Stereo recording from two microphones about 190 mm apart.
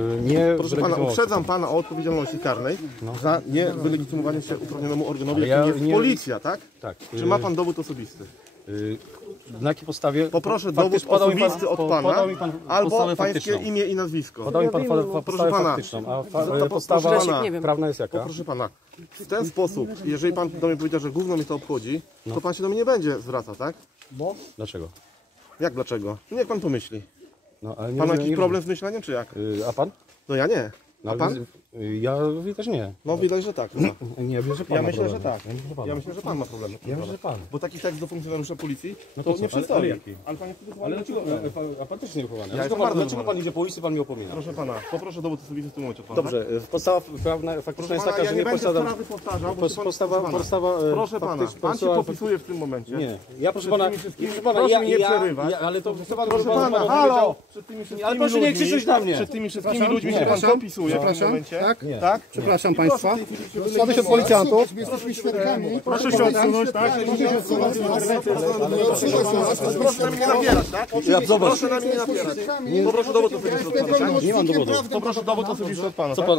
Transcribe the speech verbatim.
Nie Proszę pana, uprzedzam pana o odpowiedzialności karnej no. za niewylegitymowanie się uprawnionemu organowi, jakim ja jest nie... policja, tak? Tak. Czy ma pan dowód osobisty? Yy, na jakiej podstawie? Poproszę dowód osobisty od pana, pan albo pańskie imię i nazwisko. Podał mi pan podstawę proszę pana, faktyczną, a fa to, podstawa proszę pana, prawna jest jaka? Proszę pana, w ten sposób, jeżeli pan do mnie powiedział, że gówno mnie to obchodzi, no. to pan się do mnie nie będzie zwracał, tak? Bo? Dlaczego? Jak dlaczego? Niech pan pomyśli. No, ale nie pan ma jakiś nie problem z myśleniem, czy jak? Yy, a pan? No ja nie. A pan? Ja widać nie. No widać, że tak. No. Nie, wiem, że pan ja myślę, że tak. Ja myślę, że pan, ja myślę, że pan ma problem. Ja myślę, że pan. Bo taki tekst do funkcjonariusza policji, no to, to nie przedstawi. Ale, ale pan jest wychowany. A pan też nie wychowany. Ja dlaczego, pan, dlaczego pan idzie po ulicy, pan mnie upomina? Proszę pana, poproszę dowód osobisty w tym momencie od pana. Dobrze, podstawa prawna faktycznie jest taka, że nie posiadam... Podstawa... Proszę pana, pan się popisuje w tym momencie. Nie, ja proszę pana... Proszę mnie nie przerywać. Ale to... Proszę pana, halo! Ale proszę nie krzyczeć na mnie. Przed tymi wszystkimi ludźmi się pan popisuje w tym momencie. Tak? Nie. Tak? Przepraszam Państwa. Stawię się policjantów. Jesteśmy świadkami. Proszę się odsunąć, tak? Proszę się odsunąć. Proszę na mnie napierać, tak? Proszę na mnie napierać. Poproszę dowód osobisty od pana. Nie mam dowodu. Poproszę dowód osobisty od pana.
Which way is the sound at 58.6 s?
15° left (ahead or behind).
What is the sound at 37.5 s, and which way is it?
Speech, 25° left (ahead or behind).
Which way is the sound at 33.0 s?
25° left (ahead or behind).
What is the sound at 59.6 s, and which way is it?
Speech, 60° right (ahead or behind).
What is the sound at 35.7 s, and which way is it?
Speech, 35° left (ahead or behind).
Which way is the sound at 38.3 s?
35° left (ahead or behind).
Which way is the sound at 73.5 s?
50° left (ahead or behind).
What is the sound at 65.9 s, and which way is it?
Speech, 10° left (ahead or behind).